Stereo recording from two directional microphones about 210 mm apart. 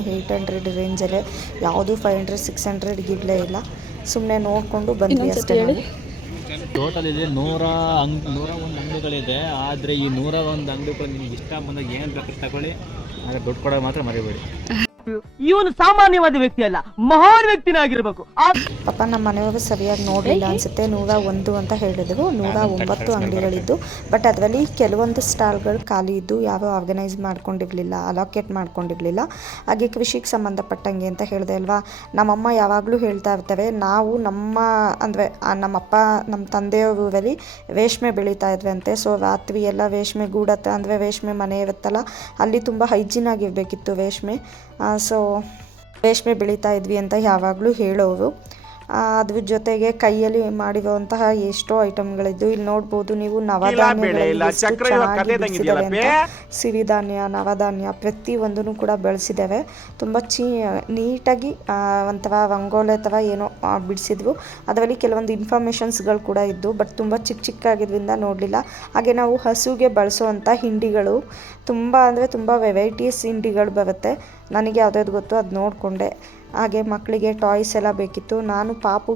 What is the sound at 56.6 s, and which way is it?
Speech, 10° right (ahead or behind).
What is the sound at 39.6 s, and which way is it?
Speech, 15° right (ahead or behind).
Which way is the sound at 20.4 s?
15° right (ahead or behind).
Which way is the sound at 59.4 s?
10° right (ahead or behind).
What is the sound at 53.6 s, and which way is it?
Speech, centre (ahead or behind).